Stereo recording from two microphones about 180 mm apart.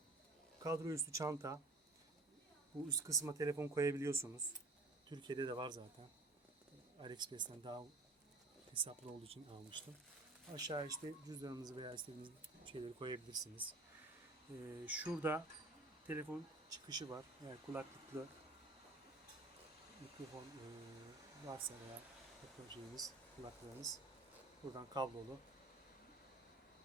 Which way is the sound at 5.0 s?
25° right (ahead or behind).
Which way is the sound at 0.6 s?
15° right (ahead or behind).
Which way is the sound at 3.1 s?
20° right (ahead or behind).